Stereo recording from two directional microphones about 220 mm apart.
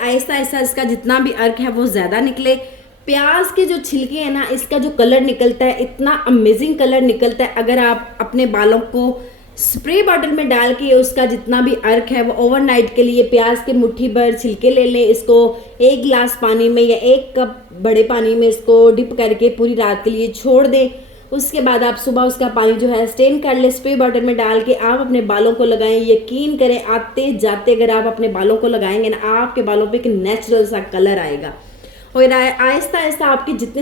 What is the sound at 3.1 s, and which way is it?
A woman's voice, 35° left (ahead or behind).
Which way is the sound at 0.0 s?
35° left (ahead or behind).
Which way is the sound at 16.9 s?
25° left (ahead or behind).